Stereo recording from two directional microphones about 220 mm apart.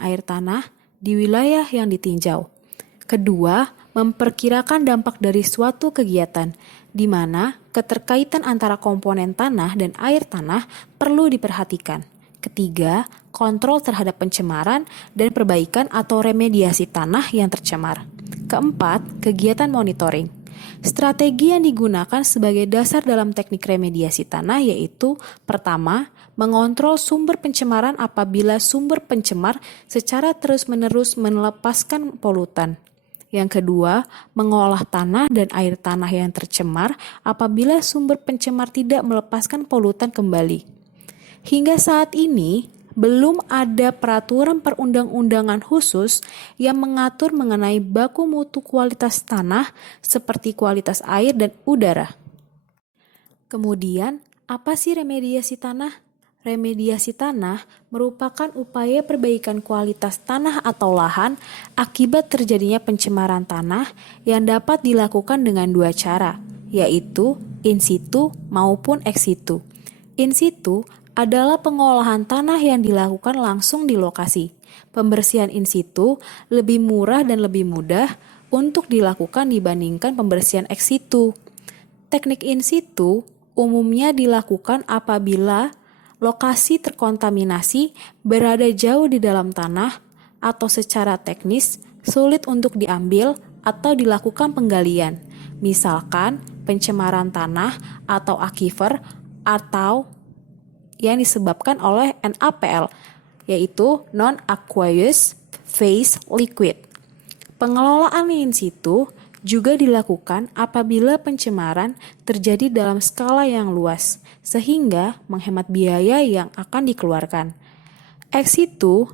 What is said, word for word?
air tanah di wilayah yang ditinjau. Kedua, memperkirakan dampak dari suatu kegiatan, di mana keterkaitan antara komponen tanah dan air tanah perlu diperhatikan. Ketiga, kontrol terhadap pencemaran dan perbaikan atau remediasi tanah yang tercemar. Keempat, kegiatan monitoring. Strategi yang digunakan sebagai dasar dalam teknik remediasi tanah yaitu pertama, mengontrol sumber pencemaran apabila sumber pencemar secara terus-menerus melepaskan polutan. Yang kedua, mengolah tanah dan air tanah yang tercemar apabila sumber pencemar tidak melepaskan polutan kembali. Hingga saat ini, belum ada peraturan perundang-undangan khusus yang mengatur mengenai baku mutu kualitas tanah seperti kualitas air dan udara. Kemudian, apa sih remediasi tanah? Remediasi tanah merupakan upaya perbaikan kualitas tanah atau lahan akibat terjadinya pencemaran tanah yang dapat dilakukan dengan dua cara, yaitu in situ maupun ex situ. In situ adalah pengolahan tanah yang dilakukan langsung di lokasi. Pembersihan in situ lebih murah dan lebih mudah untuk dilakukan dibandingkan pembersihan ex situ. Teknik in situ umumnya dilakukan apabila lokasi terkontaminasi berada jauh di dalam tanah atau secara teknis sulit untuk diambil atau dilakukan penggalian. Misalkan pencemaran tanah atau aquifer atau yang disebabkan oleh N A P L, yaitu non-aqueous phase liquid. Pengelolaan in situ juga dilakukan apabila pencemaran terjadi dalam skala yang luas, sehingga menghemat biaya yang akan dikeluarkan. Ex situ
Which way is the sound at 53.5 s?
45° right (ahead or behind).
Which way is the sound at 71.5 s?
45° right (ahead or behind).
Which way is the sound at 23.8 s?
45° right (ahead or behind).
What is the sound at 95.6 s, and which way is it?
A woman's voice, 45° right (ahead or behind).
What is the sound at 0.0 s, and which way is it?
A woman's voice, 45° right (ahead or behind).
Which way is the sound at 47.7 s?
45° right (ahead or behind).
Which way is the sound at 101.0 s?
45° right (ahead or behind).